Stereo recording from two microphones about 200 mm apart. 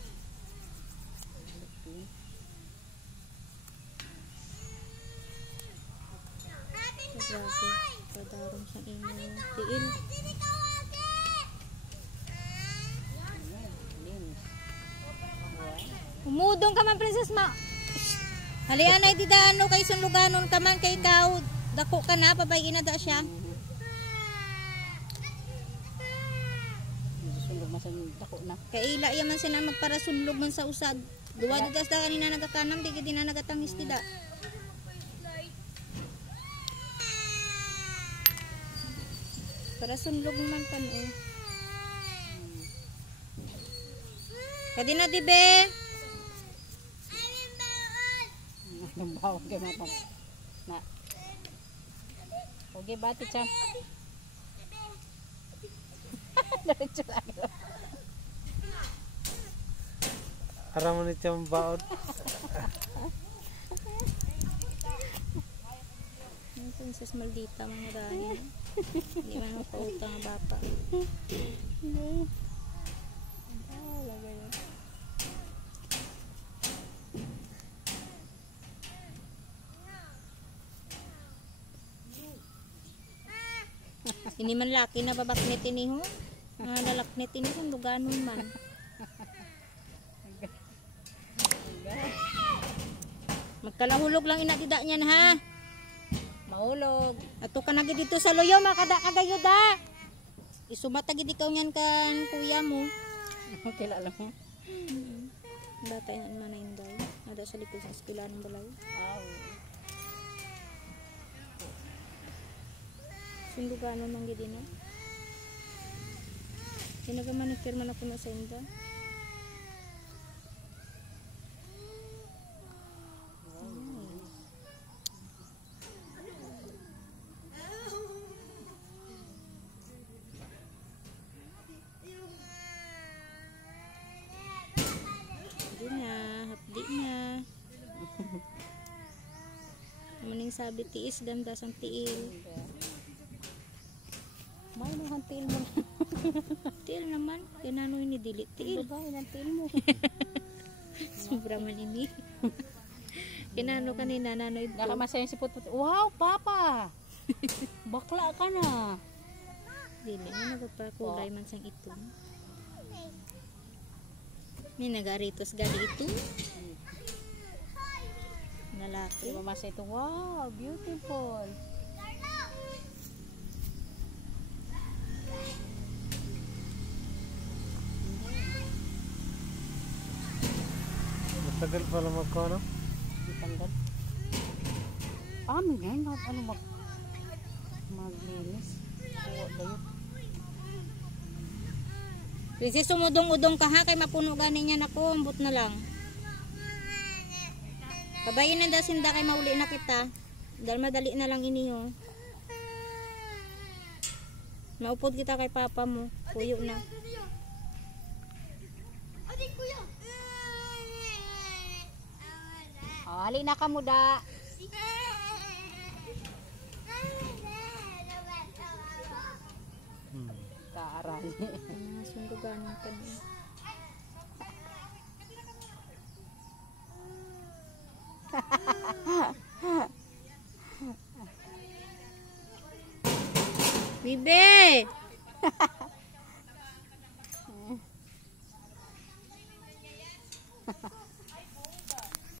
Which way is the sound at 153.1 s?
35° left (ahead or behind).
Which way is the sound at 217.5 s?
45° left (ahead or behind).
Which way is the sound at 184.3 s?
45° left (ahead or behind).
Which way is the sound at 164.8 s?
35° left (ahead or behind).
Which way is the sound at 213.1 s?
15° left (ahead or behind).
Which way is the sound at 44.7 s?
35° left (ahead or behind).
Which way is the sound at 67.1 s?
30° left (ahead or behind).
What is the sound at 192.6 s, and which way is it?
Speech, 30° left (ahead or behind).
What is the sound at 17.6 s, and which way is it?
Baby cry, 50° left (ahead or behind).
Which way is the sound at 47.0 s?
50° left (ahead or behind).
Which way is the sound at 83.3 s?
45° left (ahead or behind).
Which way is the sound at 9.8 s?
50° left (ahead or behind).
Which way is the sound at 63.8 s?
20° left (ahead or behind).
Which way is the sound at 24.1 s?
50° left (ahead or behind).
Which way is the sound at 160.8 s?
35° left (ahead or behind).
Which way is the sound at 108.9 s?
45° left (ahead or behind).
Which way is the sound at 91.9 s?
40° left (ahead or behind).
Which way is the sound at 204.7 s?
30° left (ahead or behind).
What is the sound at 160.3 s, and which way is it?
A woman's voice, 20° left (ahead or behind).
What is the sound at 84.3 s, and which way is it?
Speech, 25° left (ahead or behind).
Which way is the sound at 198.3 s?
30° left (ahead or behind).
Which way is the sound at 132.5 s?
50° left (ahead or behind).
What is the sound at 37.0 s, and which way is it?
Baby cry, 50° left (ahead or behind).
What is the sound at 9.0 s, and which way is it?
A child's voice, 50° left (ahead or behind).